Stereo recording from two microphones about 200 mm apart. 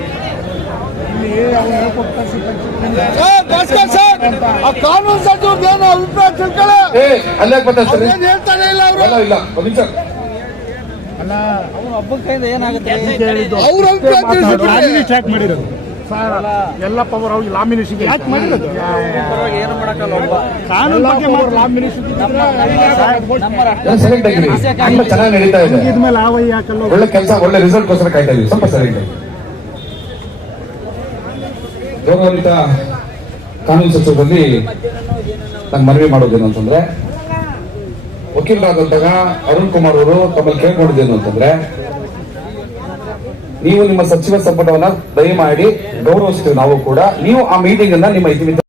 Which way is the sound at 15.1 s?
30° left (ahead or behind).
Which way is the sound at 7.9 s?
40° left (ahead or behind).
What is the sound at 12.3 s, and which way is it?
A man's voice, 30° left (ahead or behind).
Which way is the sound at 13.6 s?
50° left (ahead or behind).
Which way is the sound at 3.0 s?
35° left (ahead or behind).